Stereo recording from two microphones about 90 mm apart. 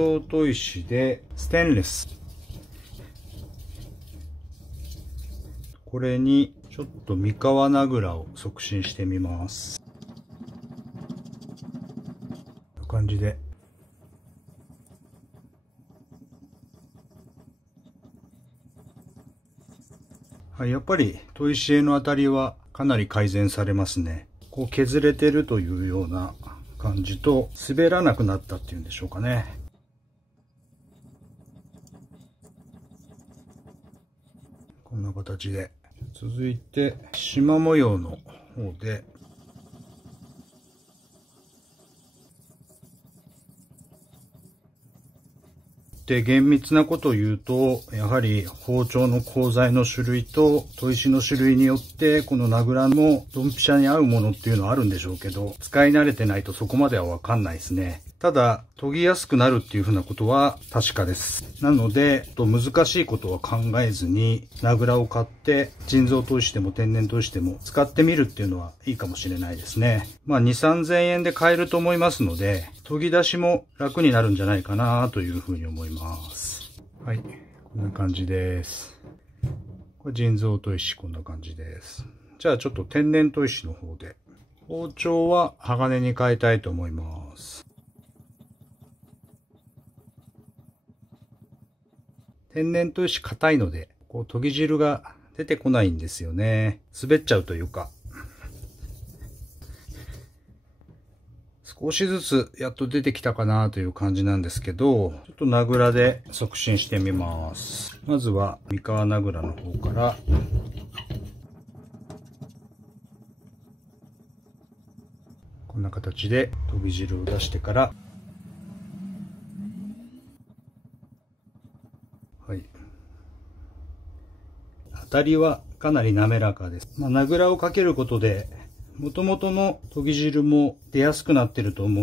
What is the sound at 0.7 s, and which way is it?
Speech, 15° left (ahead or behind).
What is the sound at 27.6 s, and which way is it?
Speech, 25° right (ahead or behind).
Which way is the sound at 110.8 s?
Centre (ahead or behind).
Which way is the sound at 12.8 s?
25° right (ahead or behind).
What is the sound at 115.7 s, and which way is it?
Speech, 5° right (ahead or behind).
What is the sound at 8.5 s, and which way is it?
Speech, 15° left (ahead or behind).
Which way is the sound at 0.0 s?
Centre (ahead or behind).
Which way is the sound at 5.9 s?
Centre (ahead or behind).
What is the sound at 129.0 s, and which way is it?
Speech, 90° left.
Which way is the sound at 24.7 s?
25° right (ahead or behind).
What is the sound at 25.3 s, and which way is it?
Speech, 50° right (ahead or behind).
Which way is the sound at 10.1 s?
Centre (ahead or behind).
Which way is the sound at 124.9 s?
80° left.